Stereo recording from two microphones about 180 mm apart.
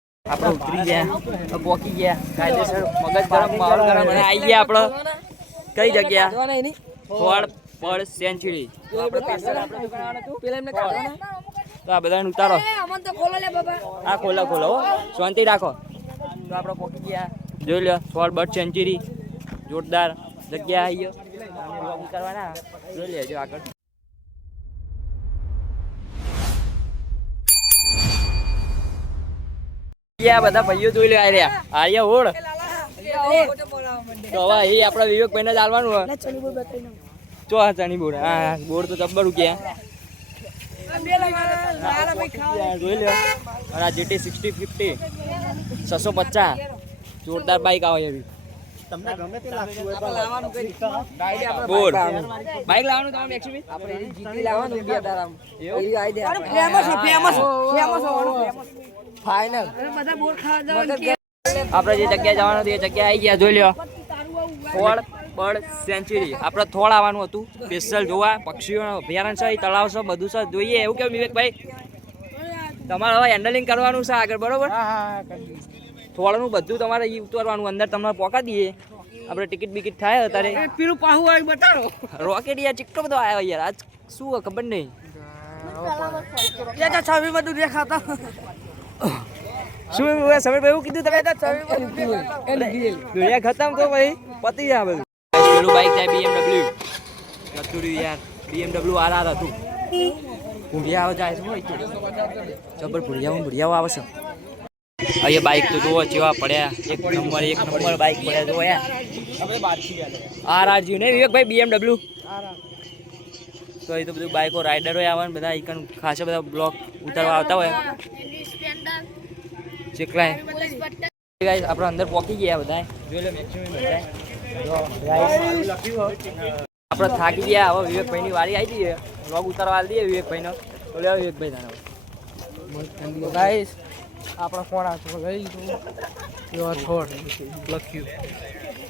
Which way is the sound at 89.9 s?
10° left (ahead or behind).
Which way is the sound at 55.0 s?
20° left (ahead or behind).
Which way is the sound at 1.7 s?
10° right (ahead or behind).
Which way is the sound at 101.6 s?
70° right (ahead or behind).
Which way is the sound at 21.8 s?
10° right (ahead or behind).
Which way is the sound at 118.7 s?
90° left.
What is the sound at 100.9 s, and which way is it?
Speech, 15° left (ahead or behind).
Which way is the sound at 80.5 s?
65° left (ahead or behind).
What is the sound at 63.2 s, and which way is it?
Speech, 50° right (ahead or behind).